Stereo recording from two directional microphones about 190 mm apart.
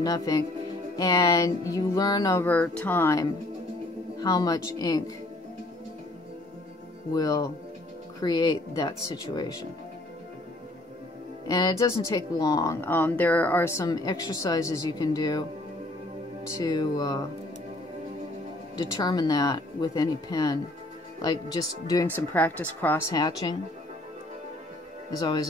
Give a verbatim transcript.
nothing. And you learn over time how much ink will create that situation. And it doesn't take long. Um, there are some exercises you can do to uh, determine that with any pen. Like just doing some practice cross-hatching is always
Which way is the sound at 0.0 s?
20° left (ahead or behind).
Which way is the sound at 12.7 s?
10° left (ahead or behind).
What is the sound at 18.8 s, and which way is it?
Speech, 20° left (ahead or behind).